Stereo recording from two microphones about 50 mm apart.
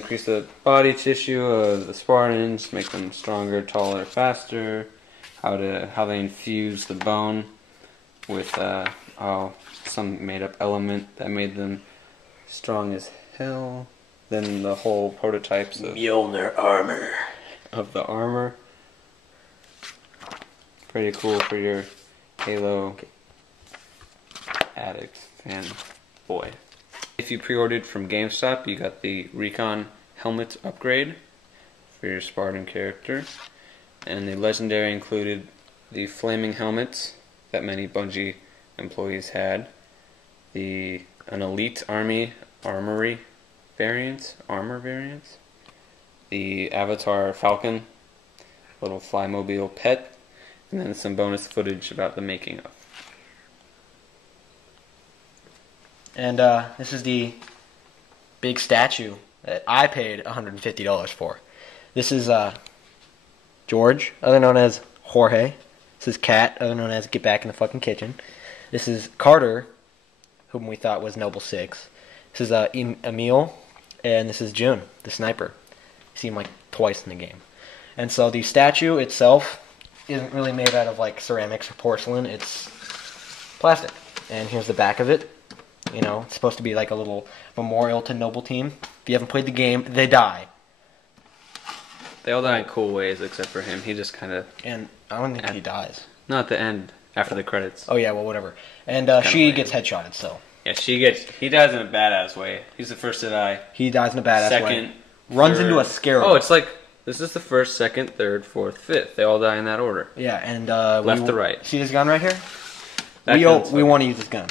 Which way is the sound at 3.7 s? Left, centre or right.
Centre.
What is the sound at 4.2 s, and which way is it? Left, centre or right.
Speech, right.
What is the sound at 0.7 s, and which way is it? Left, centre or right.
Speech, right.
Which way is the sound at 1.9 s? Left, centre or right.
Right.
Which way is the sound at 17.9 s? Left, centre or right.
Right.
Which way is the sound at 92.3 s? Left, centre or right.
Centre.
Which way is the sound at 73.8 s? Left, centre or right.
Left.